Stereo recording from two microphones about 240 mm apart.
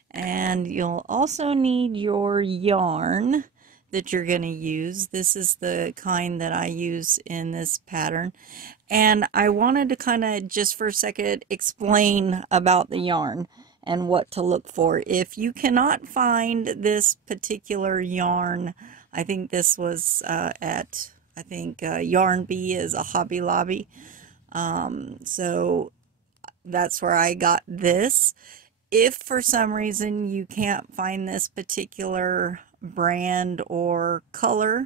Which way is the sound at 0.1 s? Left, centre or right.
Right.